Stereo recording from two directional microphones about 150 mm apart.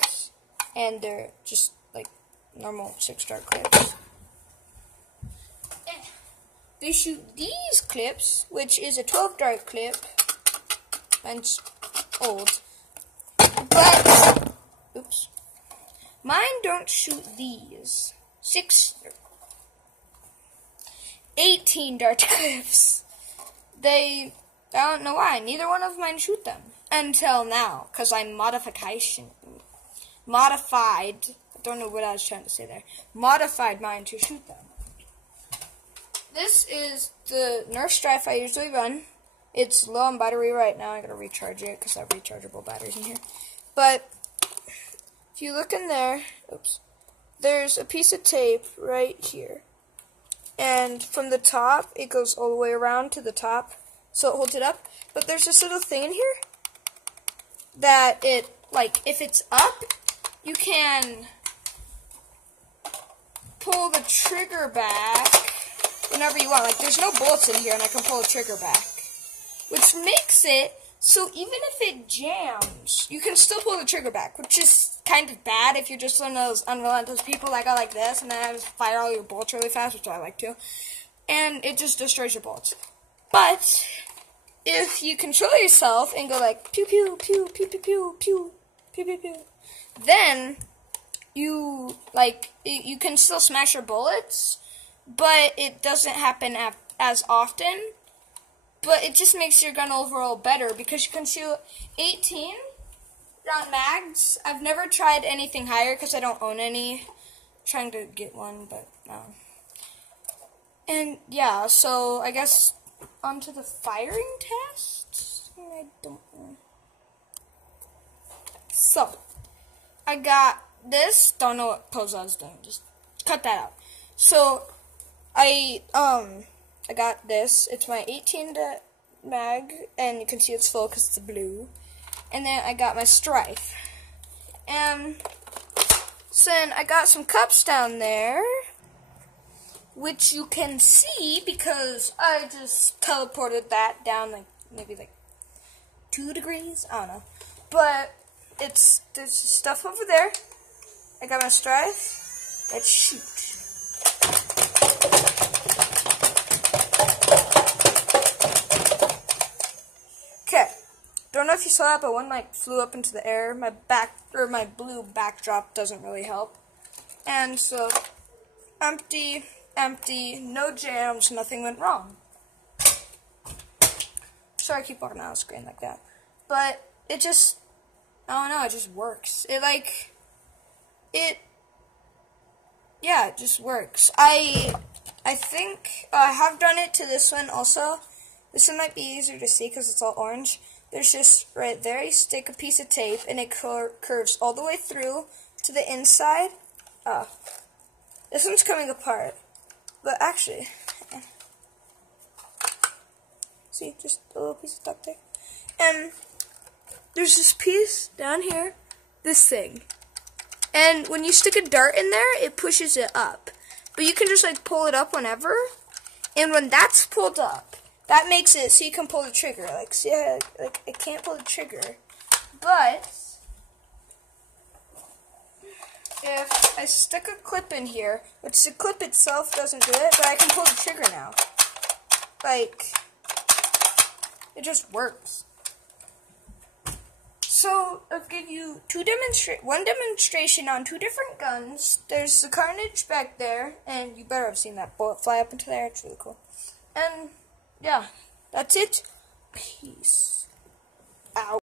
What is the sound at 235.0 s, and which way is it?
A woman's voice, 15° left (ahead or behind).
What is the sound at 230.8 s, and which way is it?
A woman's voice, 10° left (ahead or behind).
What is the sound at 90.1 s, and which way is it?
A woman's voice, 10° left (ahead or behind).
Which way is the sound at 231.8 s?
Centre (ahead or behind).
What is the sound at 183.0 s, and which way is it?
Speech, 25° left (ahead or behind).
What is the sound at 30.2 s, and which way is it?
A woman's voice, 10° left (ahead or behind).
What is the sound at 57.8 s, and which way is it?
Speech, 15° left (ahead or behind).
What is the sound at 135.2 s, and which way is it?
Crumpling, centre (ahead or behind).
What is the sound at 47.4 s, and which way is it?
Speech, 5° left (ahead or behind).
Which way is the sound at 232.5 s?
15° left (ahead or behind).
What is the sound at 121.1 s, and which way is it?
A woman's voice, 10° left (ahead or behind).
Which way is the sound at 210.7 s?
Centre (ahead or behind).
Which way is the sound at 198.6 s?
15° left (ahead or behind).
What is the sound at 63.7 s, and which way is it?
Speech, centre (ahead or behind).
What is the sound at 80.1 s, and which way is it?
A woman's voice, centre (ahead or behind).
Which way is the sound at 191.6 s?
15° left (ahead or behind).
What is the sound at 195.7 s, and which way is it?
Speech, 15° left (ahead or behind).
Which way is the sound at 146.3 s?
20° left (ahead or behind).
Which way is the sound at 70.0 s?
5° left (ahead or behind).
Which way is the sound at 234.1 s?
10° left (ahead or behind).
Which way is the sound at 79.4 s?
15° left (ahead or behind).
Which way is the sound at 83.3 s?
10° left (ahead or behind).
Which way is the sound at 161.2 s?
15° left (ahead or behind).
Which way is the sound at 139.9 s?
25° left (ahead or behind).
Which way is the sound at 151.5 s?
15° left (ahead or behind).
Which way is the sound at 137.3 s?
10° left (ahead or behind).